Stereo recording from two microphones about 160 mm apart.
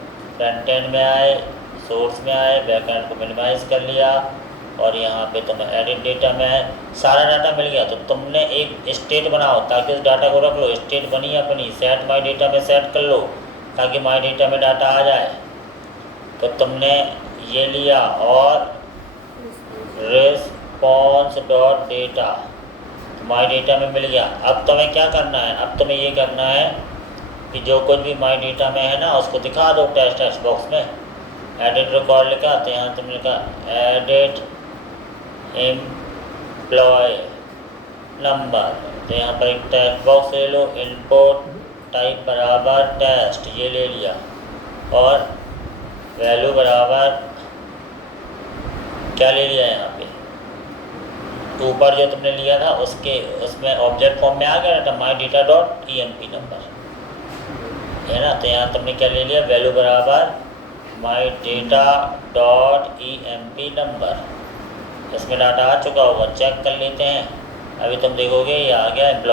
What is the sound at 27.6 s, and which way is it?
Speech, 45° right (ahead or behind).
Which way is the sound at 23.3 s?
45° right (ahead or behind).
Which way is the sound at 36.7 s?
45° right (ahead or behind).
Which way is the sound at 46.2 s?
45° right (ahead or behind).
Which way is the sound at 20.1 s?
45° right (ahead or behind).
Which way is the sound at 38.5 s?
45° right (ahead or behind).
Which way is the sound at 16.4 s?
45° right (ahead or behind).